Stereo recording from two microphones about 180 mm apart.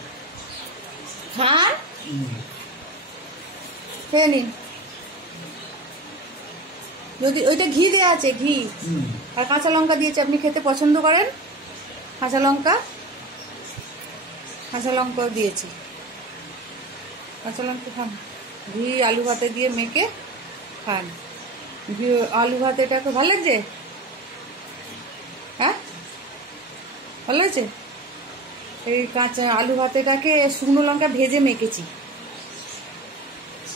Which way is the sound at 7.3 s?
25° right (ahead or behind).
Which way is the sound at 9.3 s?
25° right (ahead or behind).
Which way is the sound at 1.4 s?
30° right (ahead or behind).